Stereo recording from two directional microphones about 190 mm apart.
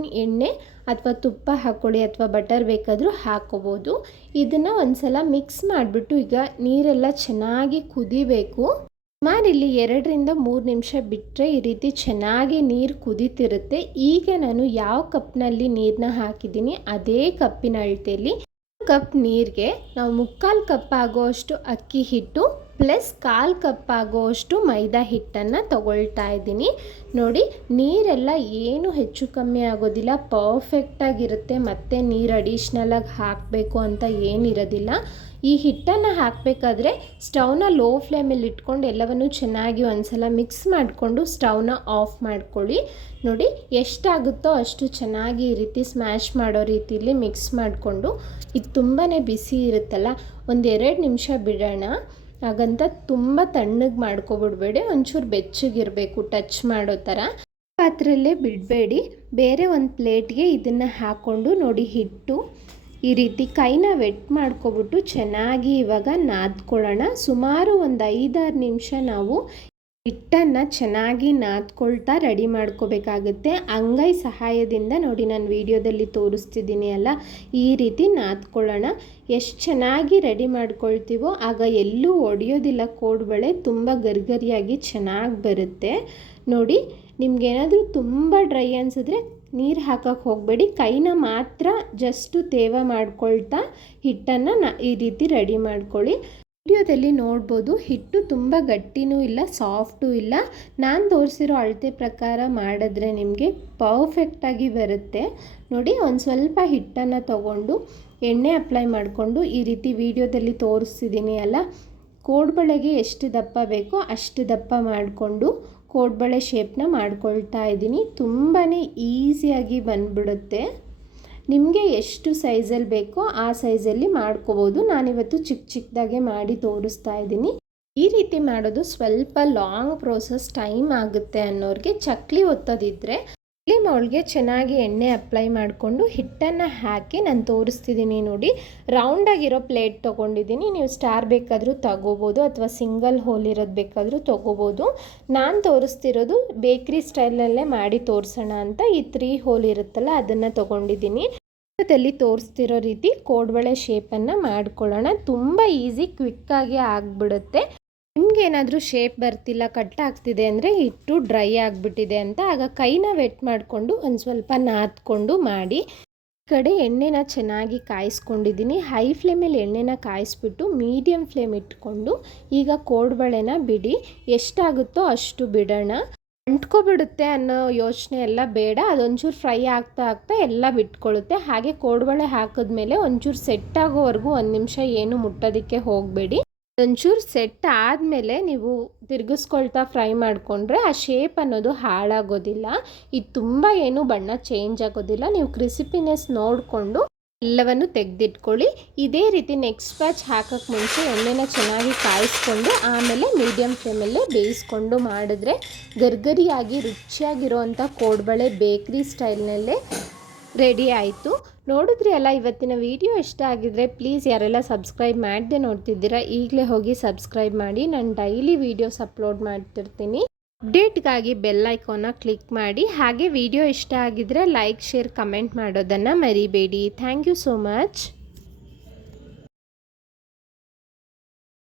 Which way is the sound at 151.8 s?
50° right (ahead or behind).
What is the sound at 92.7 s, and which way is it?
Speech, 30° right (ahead or behind).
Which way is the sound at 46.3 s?
35° right (ahead or behind).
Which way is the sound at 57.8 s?
45° right (ahead or behind).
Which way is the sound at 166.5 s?
50° right (ahead or behind).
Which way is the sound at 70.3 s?
50° right (ahead or behind).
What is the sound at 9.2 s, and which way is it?
A woman's voice, 45° right (ahead or behind).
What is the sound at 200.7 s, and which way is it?
Speech, centre (ahead or behind).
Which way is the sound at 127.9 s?
45° right (ahead or behind).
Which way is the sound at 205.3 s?
30° right (ahead or behind).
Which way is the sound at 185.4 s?
30° right (ahead or behind).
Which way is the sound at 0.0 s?
35° right (ahead or behind).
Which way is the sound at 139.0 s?
35° right (ahead or behind).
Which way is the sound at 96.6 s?
50° right (ahead or behind).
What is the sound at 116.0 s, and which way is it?
A woman's voice, 30° right (ahead or behind).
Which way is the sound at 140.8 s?
35° right (ahead or behind).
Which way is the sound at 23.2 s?
40° right (ahead or behind).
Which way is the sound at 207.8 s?
Centre (ahead or behind).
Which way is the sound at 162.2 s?
35° right (ahead or behind).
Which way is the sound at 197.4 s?
45° right (ahead or behind).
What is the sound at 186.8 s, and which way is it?
Speech, 45° right (ahead or behind).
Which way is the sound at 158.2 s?
45° right (ahead or behind).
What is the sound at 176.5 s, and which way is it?
A woman's voice, 45° right (ahead or behind).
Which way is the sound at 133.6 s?
50° right (ahead or behind).